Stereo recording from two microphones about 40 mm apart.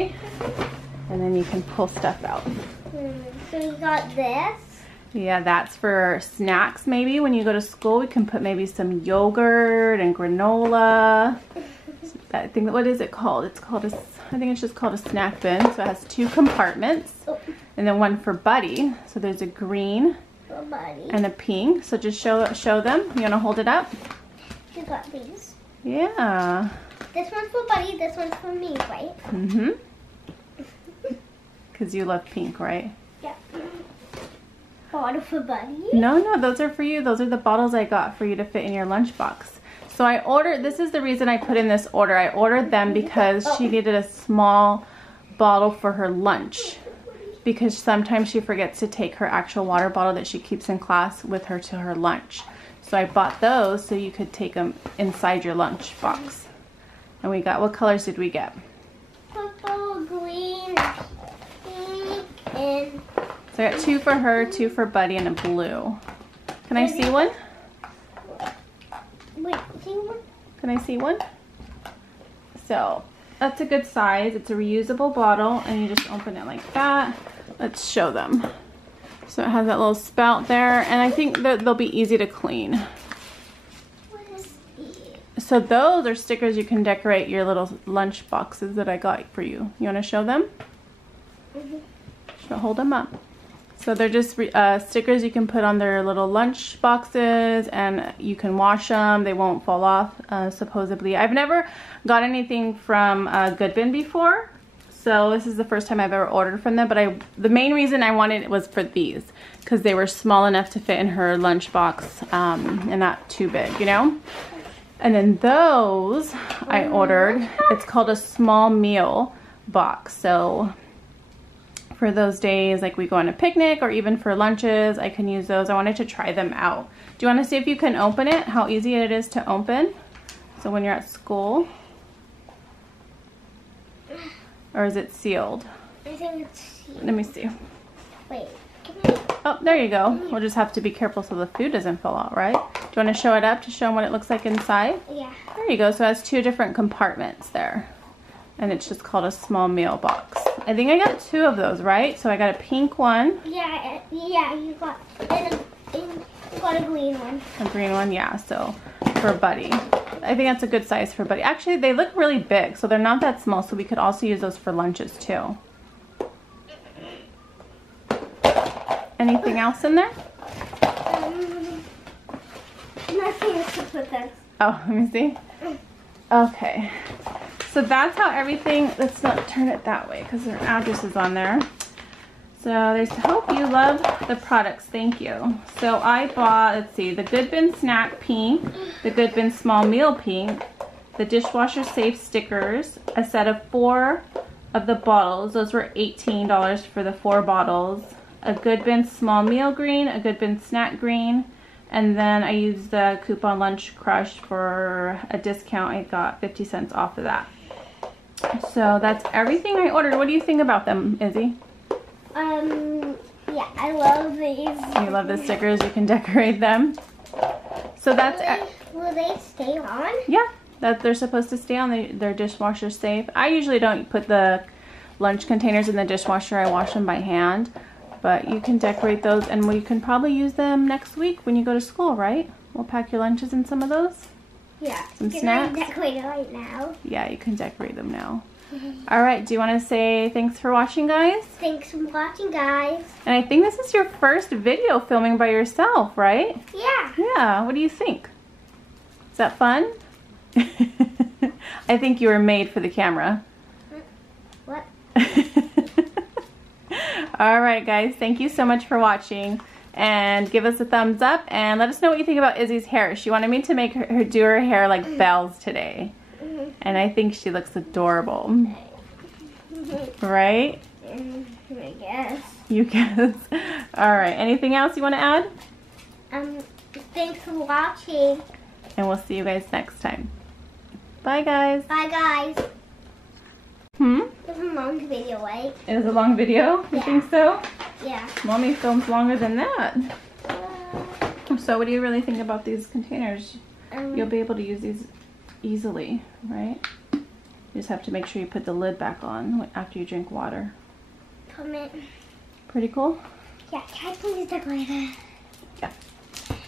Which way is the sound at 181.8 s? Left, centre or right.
Centre.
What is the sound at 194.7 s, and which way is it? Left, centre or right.
A woman's voice, centre.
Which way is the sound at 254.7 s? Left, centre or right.
Centre.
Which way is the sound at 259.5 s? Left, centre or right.
Centre.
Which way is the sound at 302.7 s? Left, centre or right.
Right.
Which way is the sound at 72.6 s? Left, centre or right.
Centre.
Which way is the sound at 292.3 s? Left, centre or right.
Centre.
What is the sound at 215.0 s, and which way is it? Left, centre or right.
Speech, centre.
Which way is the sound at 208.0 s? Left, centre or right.
Centre.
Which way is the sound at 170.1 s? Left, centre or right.
Centre.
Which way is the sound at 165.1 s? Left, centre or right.
Centre.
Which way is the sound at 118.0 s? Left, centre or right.
Centre.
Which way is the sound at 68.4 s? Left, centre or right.
Centre.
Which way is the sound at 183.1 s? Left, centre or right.
Centre.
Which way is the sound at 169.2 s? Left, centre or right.
Centre.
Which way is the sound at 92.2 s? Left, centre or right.
Centre.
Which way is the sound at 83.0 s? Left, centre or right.
Centre.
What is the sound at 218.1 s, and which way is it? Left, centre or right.
A child's voice, centre.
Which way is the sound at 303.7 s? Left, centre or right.
Centre.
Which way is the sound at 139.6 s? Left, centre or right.
Centre.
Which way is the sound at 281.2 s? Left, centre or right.
Centre.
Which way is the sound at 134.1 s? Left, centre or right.
Centre.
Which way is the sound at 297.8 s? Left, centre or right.
Centre.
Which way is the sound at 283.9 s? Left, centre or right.
Centre.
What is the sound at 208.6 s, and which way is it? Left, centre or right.
A woman's voice, centre.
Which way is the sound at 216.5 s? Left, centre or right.
Centre.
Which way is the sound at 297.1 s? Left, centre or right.
Centre.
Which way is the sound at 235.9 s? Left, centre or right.
Centre.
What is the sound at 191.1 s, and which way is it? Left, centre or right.
A woman's voice, centre.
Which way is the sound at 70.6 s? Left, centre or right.
Right.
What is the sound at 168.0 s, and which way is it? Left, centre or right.
Thunk, centre.